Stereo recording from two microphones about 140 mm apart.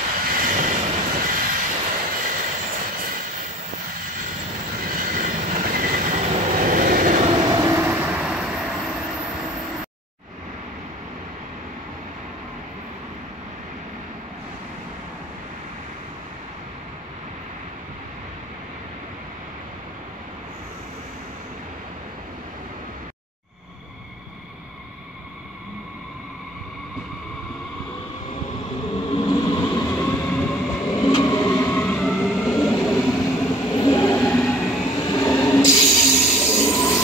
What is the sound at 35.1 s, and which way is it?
Train, 25° left (ahead or behind).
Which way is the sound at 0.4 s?
70° right (ahead or behind).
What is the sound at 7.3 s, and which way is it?
Train, 30° right (ahead or behind).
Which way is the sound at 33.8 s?
25° left (ahead or behind).